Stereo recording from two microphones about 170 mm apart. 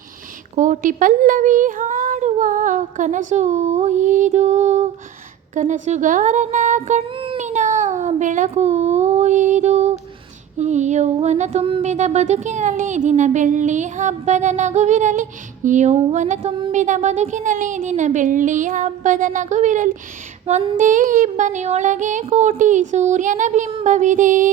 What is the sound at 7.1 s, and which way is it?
Child singing, 30° right (ahead or behind).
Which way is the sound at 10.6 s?
45° right (ahead or behind).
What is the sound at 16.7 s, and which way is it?
Female singing, 45° right (ahead or behind).